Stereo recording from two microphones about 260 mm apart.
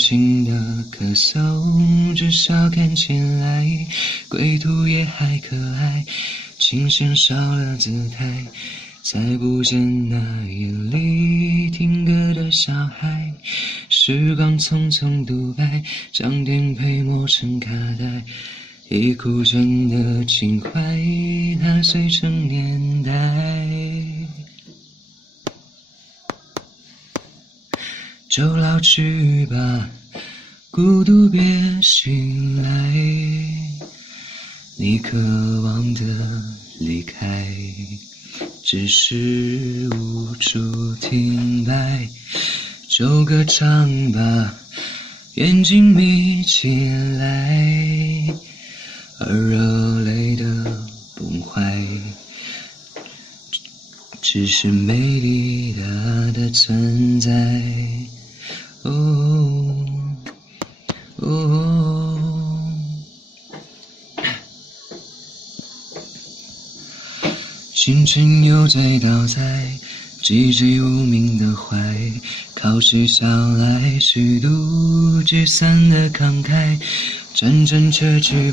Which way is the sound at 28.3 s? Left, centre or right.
Right.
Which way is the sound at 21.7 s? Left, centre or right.
Centre.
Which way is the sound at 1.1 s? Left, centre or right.
Right.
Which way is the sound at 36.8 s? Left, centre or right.
Right.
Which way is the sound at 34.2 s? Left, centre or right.
Right.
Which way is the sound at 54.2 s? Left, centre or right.
Right.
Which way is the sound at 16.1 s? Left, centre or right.
Right.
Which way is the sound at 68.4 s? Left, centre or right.
Right.